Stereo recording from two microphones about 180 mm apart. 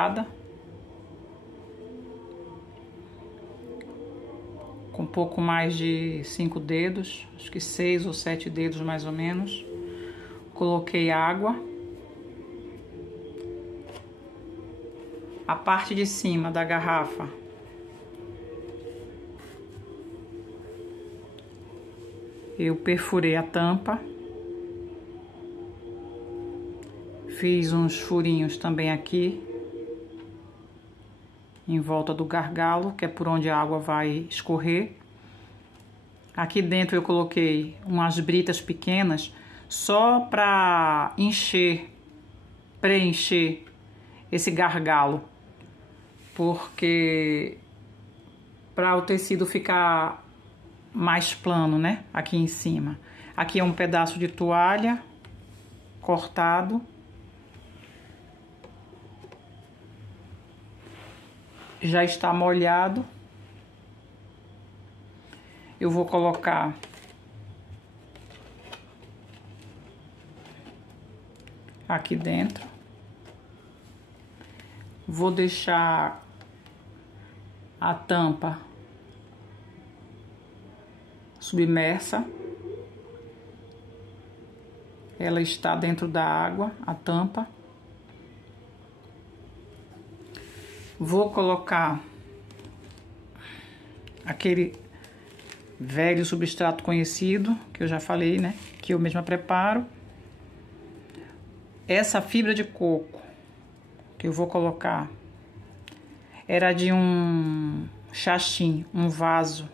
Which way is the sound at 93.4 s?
Centre (ahead or behind).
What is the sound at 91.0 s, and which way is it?
Speech, 15° left (ahead or behind).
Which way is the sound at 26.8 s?
15° left (ahead or behind).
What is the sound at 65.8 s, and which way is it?
Speech, centre (ahead or behind).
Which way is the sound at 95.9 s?
5° left (ahead or behind).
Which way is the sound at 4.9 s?
5° left (ahead or behind).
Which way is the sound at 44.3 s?
10° left (ahead or behind).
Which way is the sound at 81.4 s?
20° left (ahead or behind).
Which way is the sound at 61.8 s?
10° left (ahead or behind).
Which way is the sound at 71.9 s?
20° left (ahead or behind).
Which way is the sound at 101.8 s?
Centre (ahead or behind).